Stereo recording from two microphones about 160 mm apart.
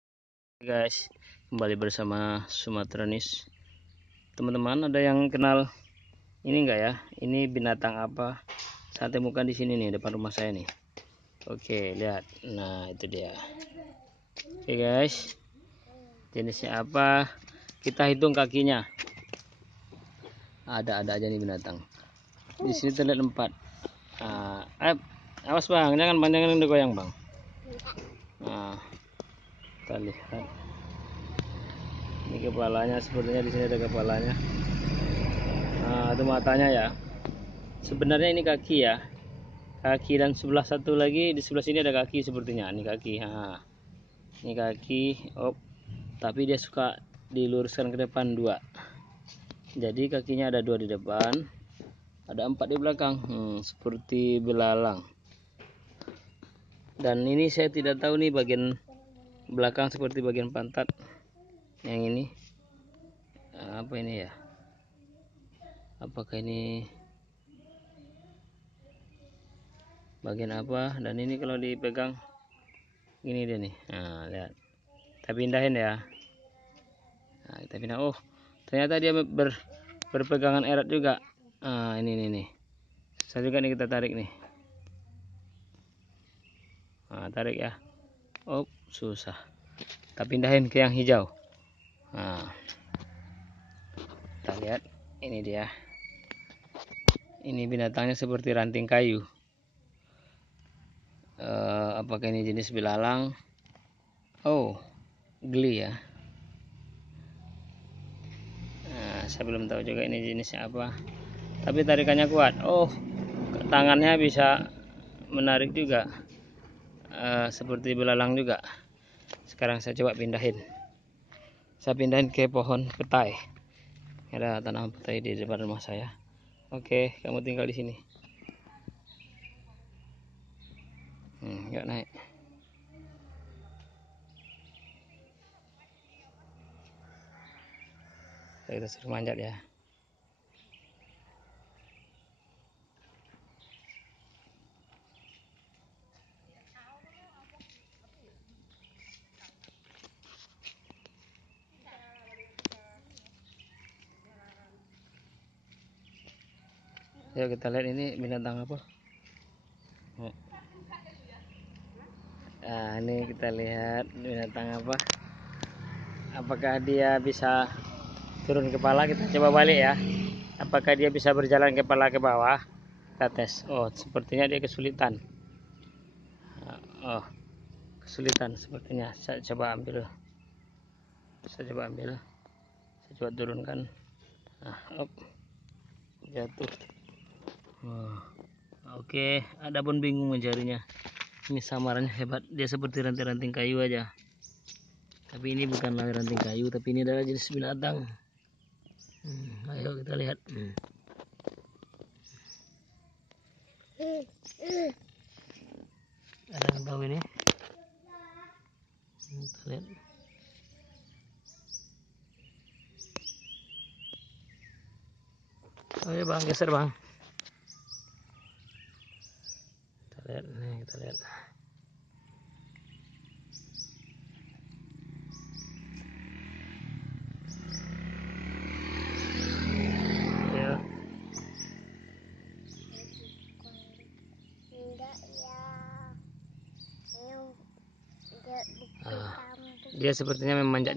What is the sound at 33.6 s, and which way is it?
Speech, 20° right (ahead or behind).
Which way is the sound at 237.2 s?
45° left (ahead or behind).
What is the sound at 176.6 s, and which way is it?
Dog, 5° right (ahead or behind).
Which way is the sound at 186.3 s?
15° left (ahead or behind).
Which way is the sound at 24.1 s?
10° right (ahead or behind).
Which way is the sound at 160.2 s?
Centre (ahead or behind).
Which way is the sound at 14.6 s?
20° left (ahead or behind).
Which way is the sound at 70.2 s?
Centre (ahead or behind).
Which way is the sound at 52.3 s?
30° right (ahead or behind).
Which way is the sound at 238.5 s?
45° left (ahead or behind).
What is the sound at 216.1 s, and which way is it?
Speech, 5° left (ahead or behind).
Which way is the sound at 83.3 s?
10° left (ahead or behind).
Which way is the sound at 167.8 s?
50° right (ahead or behind).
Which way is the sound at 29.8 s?
10° right (ahead or behind).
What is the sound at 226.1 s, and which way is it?
Vehicle, 45° right (ahead or behind).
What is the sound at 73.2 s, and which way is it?
Speech, centre (ahead or behind).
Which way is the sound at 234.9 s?
70° left (ahead or behind).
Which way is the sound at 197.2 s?
25° left (ahead or behind).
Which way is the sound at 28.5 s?
Centre (ahead or behind).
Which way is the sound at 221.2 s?
5° right (ahead or behind).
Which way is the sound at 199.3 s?
20° left (ahead or behind).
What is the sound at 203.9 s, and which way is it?
Hoot, 45° left (ahead or behind).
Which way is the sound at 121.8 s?
Centre (ahead or behind).